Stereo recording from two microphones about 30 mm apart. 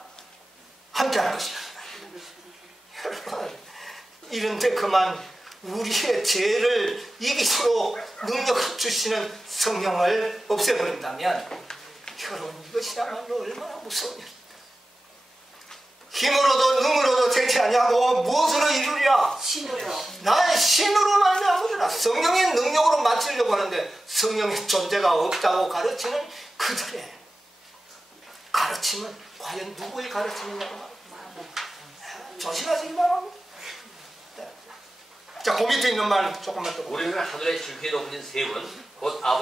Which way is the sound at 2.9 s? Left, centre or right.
Centre.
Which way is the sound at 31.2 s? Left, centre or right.
Centre.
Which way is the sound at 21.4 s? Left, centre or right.
Centre.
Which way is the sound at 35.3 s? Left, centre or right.
Centre.